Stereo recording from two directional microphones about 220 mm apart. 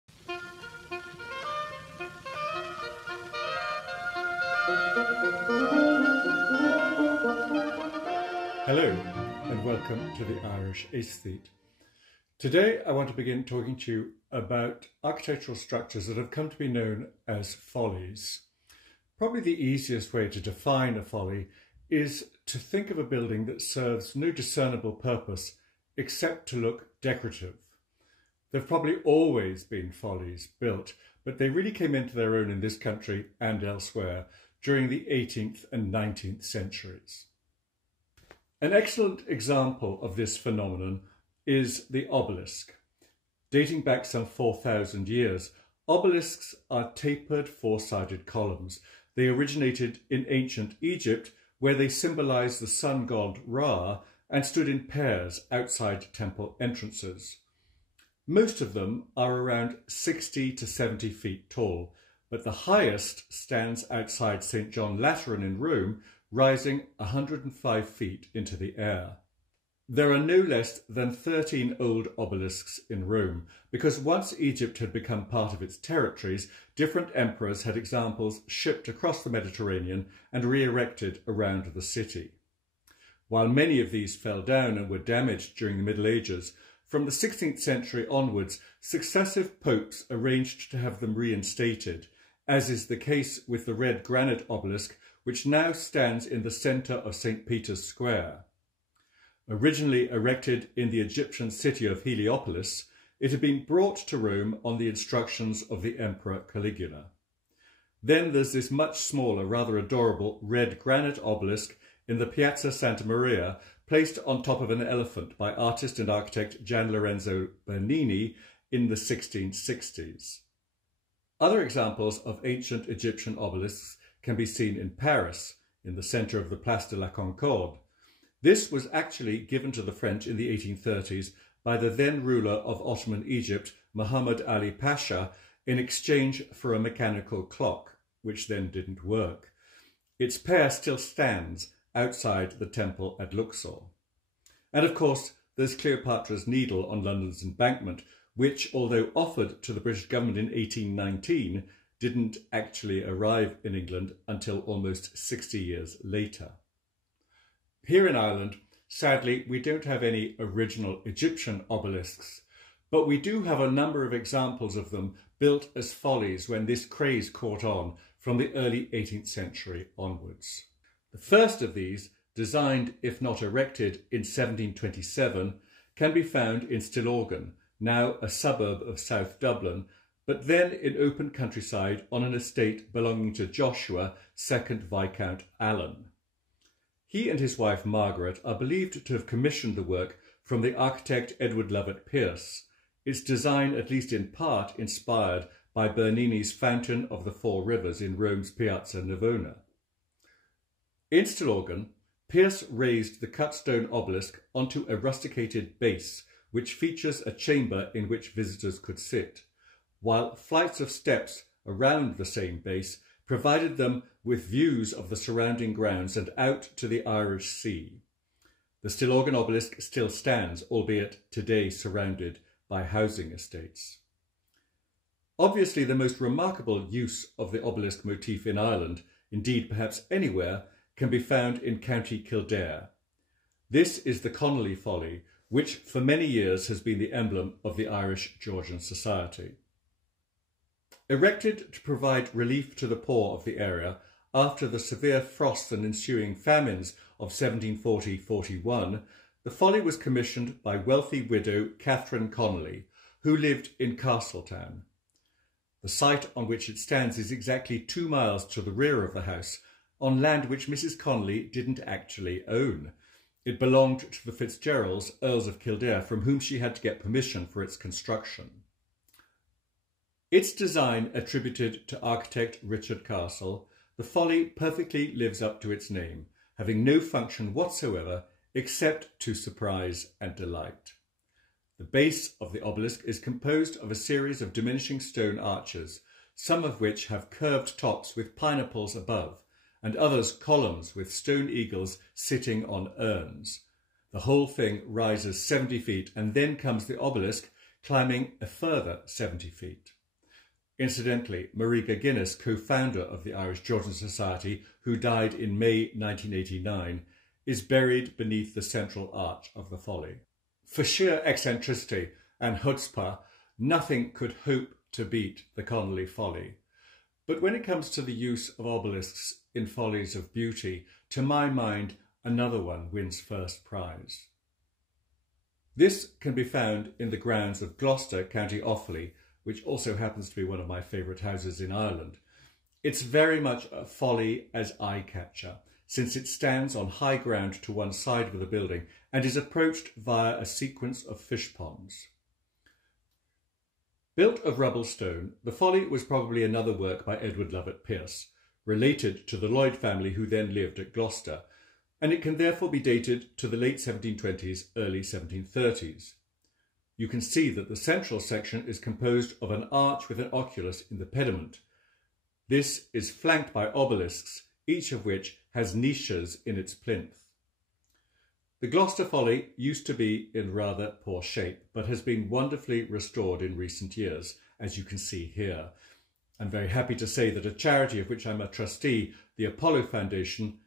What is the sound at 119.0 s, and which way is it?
Speech, 40° left (ahead or behind).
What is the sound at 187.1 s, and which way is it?
Speech, 40° left (ahead or behind).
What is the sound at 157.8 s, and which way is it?
Speech, 40° left (ahead or behind).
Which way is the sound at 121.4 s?
40° left (ahead or behind).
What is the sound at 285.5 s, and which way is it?
Speech, 40° left (ahead or behind).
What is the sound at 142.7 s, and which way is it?
Speech, 40° left (ahead or behind).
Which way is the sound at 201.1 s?
40° left (ahead or behind).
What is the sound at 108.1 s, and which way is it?
Speech, 40° left (ahead or behind).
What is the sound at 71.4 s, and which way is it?
Speech, 40° left (ahead or behind).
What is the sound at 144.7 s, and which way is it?
Speech, 40° left (ahead or behind).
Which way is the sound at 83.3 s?
40° left (ahead or behind).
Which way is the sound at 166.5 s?
40° left (ahead or behind).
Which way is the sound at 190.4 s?
40° left (ahead or behind).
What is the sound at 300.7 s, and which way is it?
Speech, 40° left (ahead or behind).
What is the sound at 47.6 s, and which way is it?
Speech, 40° left (ahead or behind).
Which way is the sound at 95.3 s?
40° left (ahead or behind).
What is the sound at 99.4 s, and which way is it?
Speech, 40° left (ahead or behind).